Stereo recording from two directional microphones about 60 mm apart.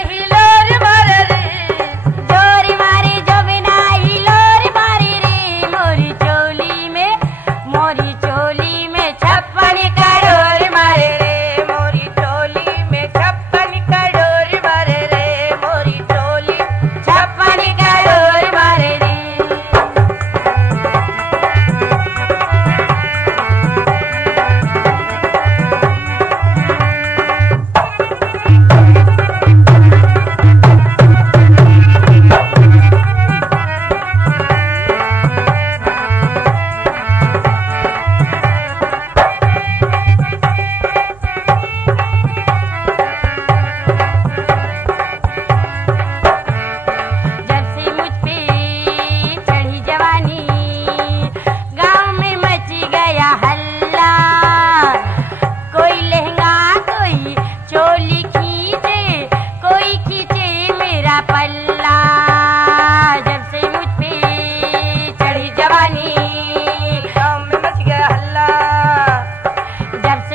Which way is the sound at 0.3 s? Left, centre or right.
Right.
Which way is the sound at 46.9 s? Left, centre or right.
Right.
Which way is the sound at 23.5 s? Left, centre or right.
Right.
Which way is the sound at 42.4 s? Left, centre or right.
Right.